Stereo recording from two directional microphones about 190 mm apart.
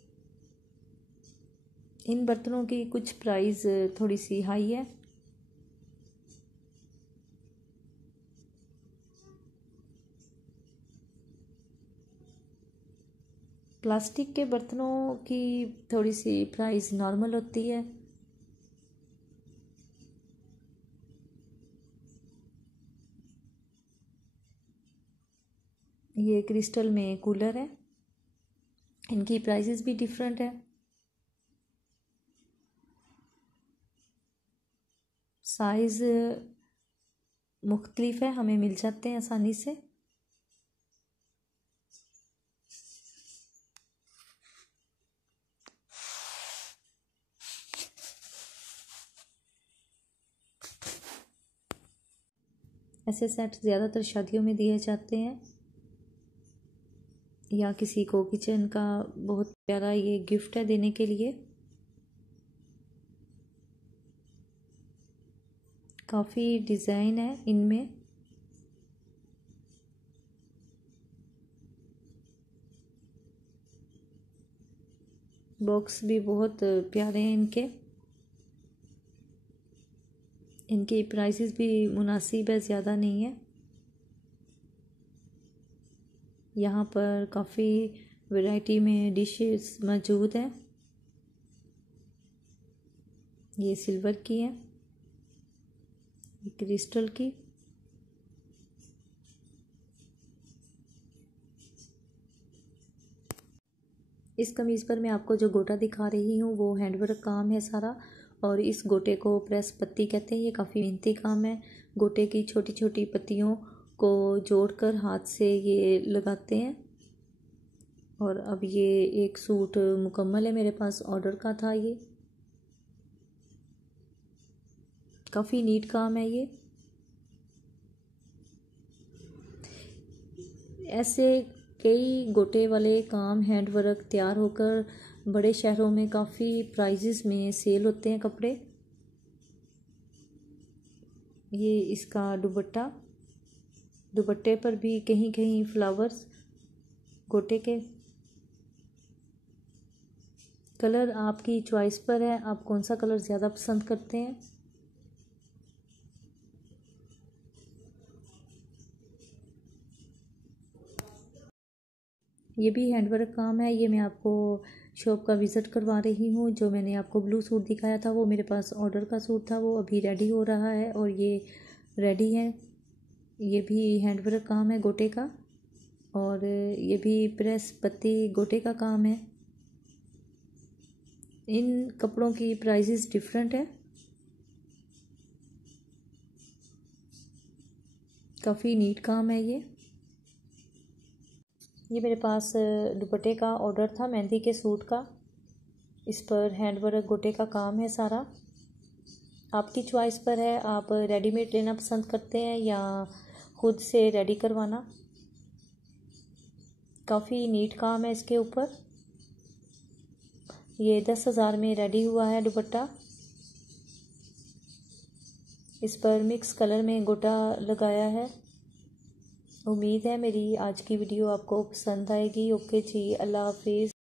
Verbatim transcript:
इन बर्तनों की कुछ प्राइस थोड़ी सी हाई है। प्लास्टिक के बर्तनों की थोड़ी सी प्राइस नॉर्मल होती है। ये क्रिस्टल में कूलर है, इनकी प्राइसेस भी डिफरेंट है। साइज़ मुख्तलिफ है, हमें मिल जाते हैं आसानी से। ऐसे सेट ज़्यादातर शादियों में दिए जाते हैं, या किसी को किचन का बहुत प्यारा ये गिफ्ट है देने के लिए। काफ़ी डिज़ाइन है इनमें। बॉक्स भी बहुत प्यारे हैं इनके। इनकी प्राइसेस भी मुनासिब है, ज़्यादा नहीं है। यहाँ पर काफ़ी वैरायटी में डिशेस मौजूद हैं। ये सिल्वर की है, क्रिस्टल की। इस कमीज़ पर मैं आपको जो गोटा दिखा रही हूँ वो हैंडवर्क काम है सारा, और इस गोटे को प्रेस पत्ती कहते हैं। ये काफ़ी मेहनती काम है। गोटे की छोटी छोटी पत्तियों को जोड़कर हाथ से ये लगाते हैं। और अब ये एक सूट मुकम्मल है, मेरे पास ऑर्डर का था। ये काफ़ी नीट काम है। ये ऐसे कई गोटे वाले काम हैंडवर्क तैयार होकर बड़े शहरों में काफ़ी प्राइजेस में सेल होते हैं कपड़े। ये इसका दुपट्टा, दुपट्टे पर भी कहीं कहीं फ्लावर्स गोटे के। कलर आपकी चॉइस पर है, आप कौन सा कलर ज़्यादा पसंद करते हैं। ये भी हैंडवर्क काम है। ये मैं आपको शॉप का विज़िट करवा रही हूँ। जो मैंने आपको ब्लू सूट दिखाया था वो मेरे पास ऑर्डर का सूट था, वो अभी रेडी हो रहा है और ये रेडी है। ये भी हैंडवर्क काम है गोटे का, और ये भी प्रेस पत्ती गोटे का काम है। इन कपड़ों की प्राइसेस डिफरेंट है। काफ़ी नीट काम है ये। ये मेरे पास दुपट्टे का ऑर्डर था, मेहंदी के सूट का। इस पर हैंडवर्क गोटे का काम है सारा। आपकी चॉइस पर है, आप रेडीमेड लेना पसंद करते हैं या खुद से रेडी करवाना। काफ़ी नीट काम है इसके ऊपर। ये दस हज़ार में रेडी हुआ है दुपट्टा। इस पर मिक्स कलर में गोटा लगाया है। उम्मीद है मेरी आज की वीडियो आपको पसंद आएगी। ओके जी, अल्लाह हाफिज़।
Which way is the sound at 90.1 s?
15° left (ahead or behind).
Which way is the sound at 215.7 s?
10° left (ahead or behind).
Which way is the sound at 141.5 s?
5° left (ahead or behind).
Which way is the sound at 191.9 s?
10° left (ahead or behind).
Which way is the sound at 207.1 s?
10° left (ahead or behind).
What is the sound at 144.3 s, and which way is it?
Speech, 5° left (ahead or behind).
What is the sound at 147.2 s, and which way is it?
Speech, 10° left (ahead or behind).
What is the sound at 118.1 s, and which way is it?
Speech, 15° left (ahead or behind).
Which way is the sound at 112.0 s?
15° left (ahead or behind).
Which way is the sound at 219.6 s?
10° left (ahead or behind).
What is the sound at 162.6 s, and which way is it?
Speech, 15° left (ahead or behind).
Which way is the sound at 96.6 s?
10° left (ahead or behind).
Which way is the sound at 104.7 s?
10° left (ahead or behind).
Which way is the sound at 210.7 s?
10° left (ahead or behind).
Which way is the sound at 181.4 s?
15° left (ahead or behind).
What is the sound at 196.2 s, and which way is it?
A woman's voice, 10° left (ahead or behind).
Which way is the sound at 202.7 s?
15° left (ahead or behind).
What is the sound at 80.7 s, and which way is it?
A woman's voice, 5° left (ahead or behind).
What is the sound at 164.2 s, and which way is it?
Speech, 30° left (ahead or behind).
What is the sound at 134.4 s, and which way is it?
Speech, 15° left (ahead or behind).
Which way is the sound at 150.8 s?
15° left (ahead or behind).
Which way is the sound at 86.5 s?
10° left (ahead or behind).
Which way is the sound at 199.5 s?
10° left (ahead or behind).